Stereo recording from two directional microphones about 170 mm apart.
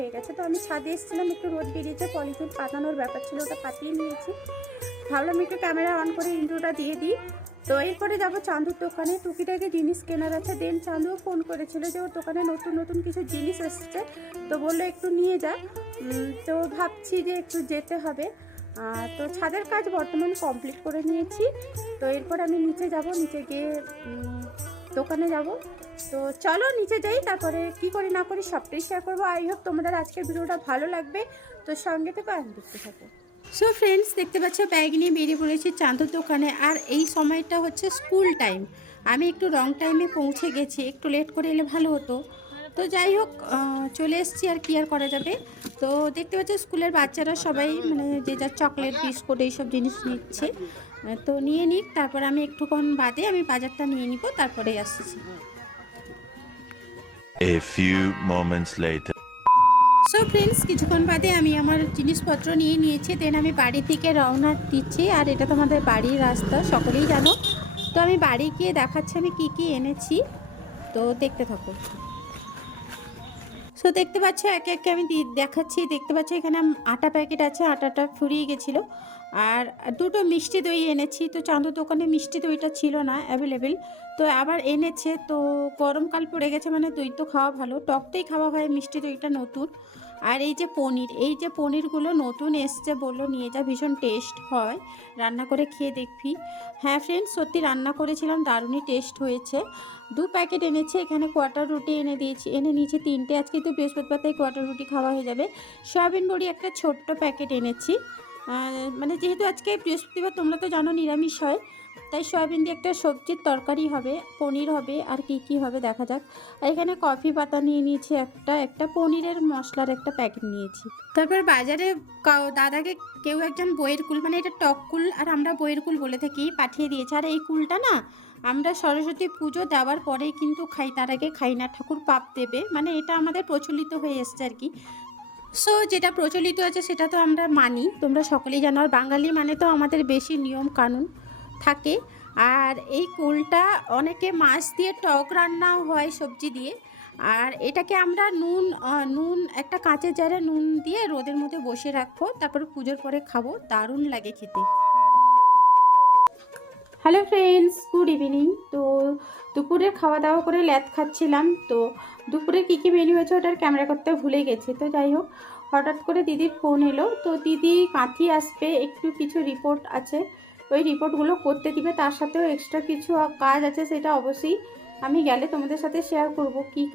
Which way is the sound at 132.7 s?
35° left (ahead or behind).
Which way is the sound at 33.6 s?
60° left (ahead or behind).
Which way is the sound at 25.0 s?
15° right (ahead or behind).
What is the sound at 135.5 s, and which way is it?
A woman's voice, 50° left (ahead or behind).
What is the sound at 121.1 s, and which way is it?
A woman's voice, 60° left (ahead or behind).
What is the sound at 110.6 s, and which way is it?
A woman's voice, 30° left (ahead or behind).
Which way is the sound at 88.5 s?
40° left (ahead or behind).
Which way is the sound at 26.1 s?
20° right (ahead or behind).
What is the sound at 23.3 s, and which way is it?
A woman's voice, 15° right (ahead or behind).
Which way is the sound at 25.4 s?
Centre (ahead or behind).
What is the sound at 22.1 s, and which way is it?
A woman's voice, 15° right (ahead or behind).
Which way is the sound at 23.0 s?
Centre (ahead or behind).